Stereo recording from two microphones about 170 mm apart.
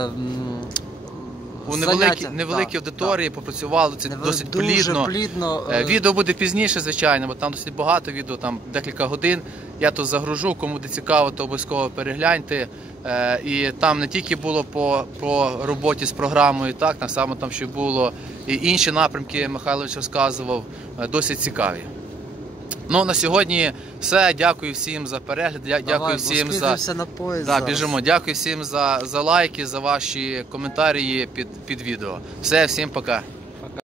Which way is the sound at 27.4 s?
Centre (ahead or behind).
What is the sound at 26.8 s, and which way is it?
Speech, 20° left (ahead or behind).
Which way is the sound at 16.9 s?
5° right (ahead or behind).